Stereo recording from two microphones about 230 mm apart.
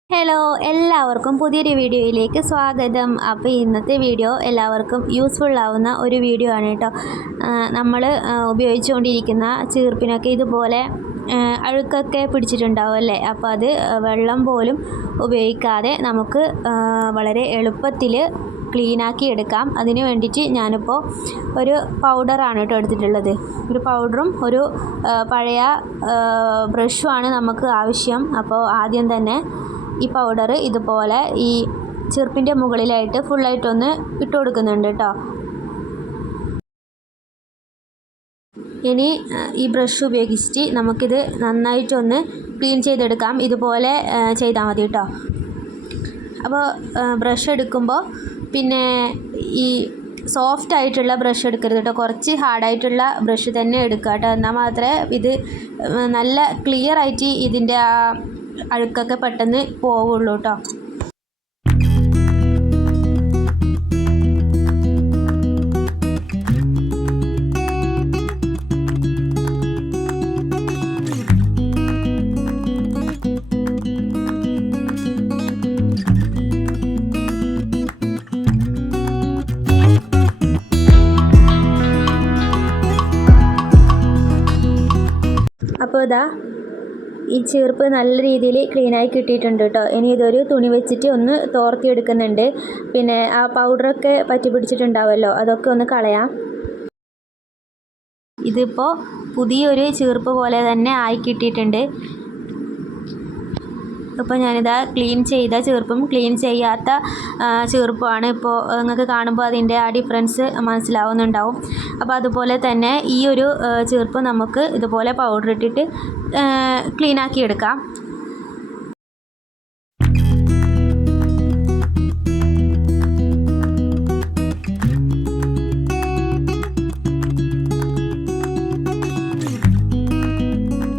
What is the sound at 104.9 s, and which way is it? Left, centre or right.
A woman's voice, right.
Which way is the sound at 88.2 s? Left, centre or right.
Centre.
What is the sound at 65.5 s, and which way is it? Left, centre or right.
Music, centre.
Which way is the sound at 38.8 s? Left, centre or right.
Centre.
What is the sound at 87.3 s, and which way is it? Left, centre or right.
Speech, centre.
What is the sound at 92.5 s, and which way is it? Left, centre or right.
A woman's voice, centre.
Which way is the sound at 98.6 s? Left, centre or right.
Centre.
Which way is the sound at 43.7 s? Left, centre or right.
Centre.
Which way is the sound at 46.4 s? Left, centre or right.
Centre.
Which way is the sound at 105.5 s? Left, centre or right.
Centre.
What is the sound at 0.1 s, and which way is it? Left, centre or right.
A woman's voice, right.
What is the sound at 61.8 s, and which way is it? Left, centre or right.
Music, centre.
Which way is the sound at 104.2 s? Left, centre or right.
Centre.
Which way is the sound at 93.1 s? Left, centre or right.
Centre.